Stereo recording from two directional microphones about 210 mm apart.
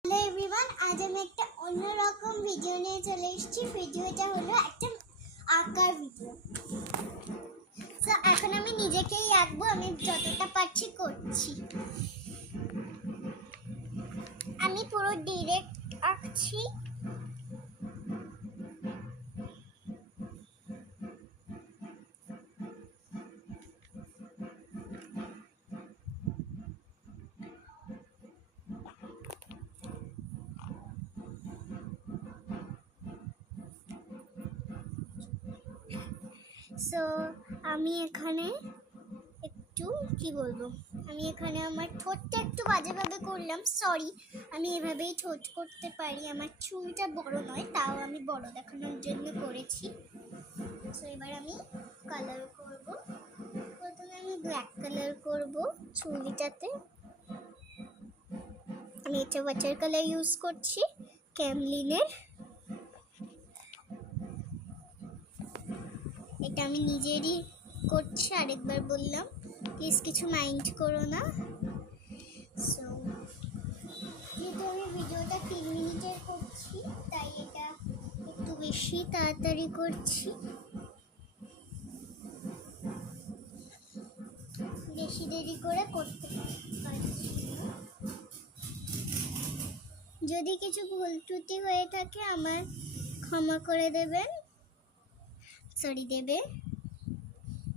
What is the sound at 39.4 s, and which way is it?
A woman's voice, 20° right (ahead or behind).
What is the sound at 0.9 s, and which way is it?
Child singing, 15° left (ahead or behind).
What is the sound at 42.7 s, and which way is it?
A child's voice, centre (ahead or behind).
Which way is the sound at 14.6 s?
20° right (ahead or behind).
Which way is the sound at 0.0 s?
15° left (ahead or behind).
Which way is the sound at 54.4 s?
10° right (ahead or behind).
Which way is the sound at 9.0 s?
10° left (ahead or behind).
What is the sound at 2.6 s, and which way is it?
A child's voice, 15° left (ahead or behind).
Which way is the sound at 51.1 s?
10° right (ahead or behind).